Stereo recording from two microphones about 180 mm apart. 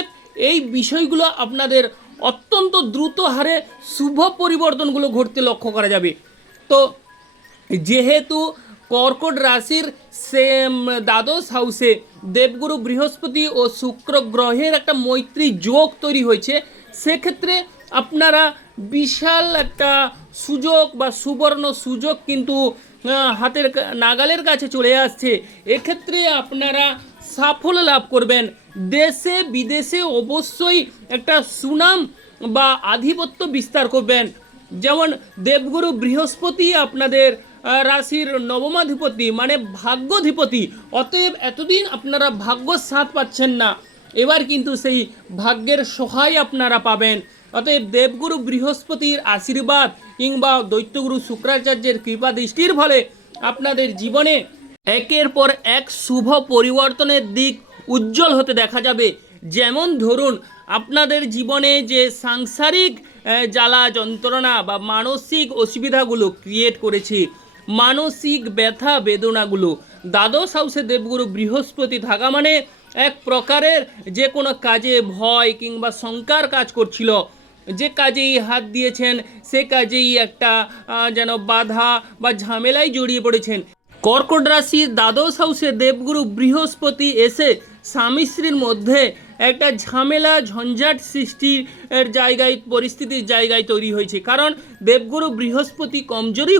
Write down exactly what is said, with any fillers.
এই বিষয়গুলো আপনাদের অত্যন্ত দ্রুত হারে শুভ পরিবর্তনগুলো ঘটতে লক্ষ্য করা যাবে। তো যেহেতু কর্কট রাশির সে দ্বাদশ হাউসে দেবগুরু বৃহস্পতি ও শুক্র গ্রহের একটা মৈত্রী যোগ তৈরি হয়েছে, সেক্ষেত্রে আপনারা বিশাল একটা সুযোগ বা সুবর্ণ সুযোগ কিন্তু হাতের নাগালের কাছে চলে আসছে। এক্ষেত্রে আপনারা সাফল্য লাভ করবেন। দেশে বিদেশে অবশ্যই একটা সুনাম বা আধিপত্য বিস্তার করবেন। যেমন দেবগুরু বৃহস্পতি আপনাদের রাশির নবমাধিপতি, মানে ভাগ্যাধিপতি, অতএব এতদিন আপনারা ভাগ্যর সাথ পাচ্ছেন না, এবার কিন্তু সেই ভাগ্যের সহায় আপনারা পাবেন। অতএব দেবগুরু বৃহস্পতির আশীর্বাদ কিংবা দৈত্যগুরু শুক্রাচার্যের কৃপা দৃষ্টির ফলে আপনাদের জীবনে একের পর এক শুভ পরিবর্তনের দিক উজ্জ্বল হতে দেখা যাবে। যেমন ধরুন, আপনাদের জীবনে যে সাংসারিক জ্বালা যন্ত্রণা বা মানসিক অসুবিধাগুলো ক্রিয়েট করেছে, মানসিক ব্যথা বেদনাগুলো, দ্বাদশ হাউসে দেবগুরু বৃহস্পতি থাকা মানে এক প্রকারের যে কোনো কাজে ভয় কিংবা শঙ্কার কাজ করছিল, যে কাজেই হাত দিয়েছেন সে কাজেই একটা যেন বাধা বা ঝামেলায় জড়িয়ে পড়েছেন। কর্কট রাশির দ্বাদশ হাউসে দেবগুরু বৃহস্পতি এসে স্বামী স্ত্রীর মধ্যে একটা ঝামেলা ঝঞ্ঝাট সৃষ্টির জায়গায় পরিস্থিতির জায়গায় তৈরি হয়েছে। কারণ দেবগুরু বৃহস্পতি কমজোরি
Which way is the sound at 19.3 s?
15° right (ahead or behind).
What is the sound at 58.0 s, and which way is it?
Speech, 10° right (ahead or behind).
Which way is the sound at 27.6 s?
5° right (ahead or behind).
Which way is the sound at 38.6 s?
15° right (ahead or behind).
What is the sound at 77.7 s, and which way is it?
Speech, 15° right (ahead or behind).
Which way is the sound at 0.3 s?
15° right (ahead or behind).